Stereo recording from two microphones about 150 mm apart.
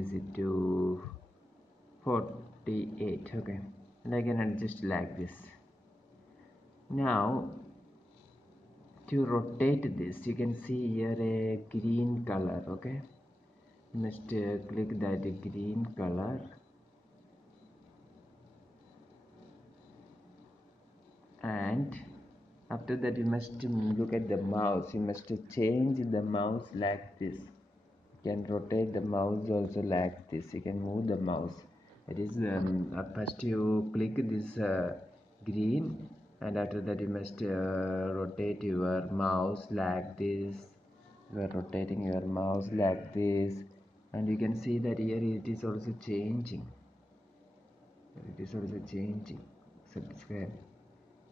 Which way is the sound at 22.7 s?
Centre (ahead or behind).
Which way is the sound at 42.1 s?
20° left (ahead or behind).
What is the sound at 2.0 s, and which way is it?
Speech, 5° left (ahead or behind).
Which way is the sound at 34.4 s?
10° left (ahead or behind).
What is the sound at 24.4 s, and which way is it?
Speech, 20° left (ahead or behind).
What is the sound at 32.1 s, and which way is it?
Speech, 15° left (ahead or behind).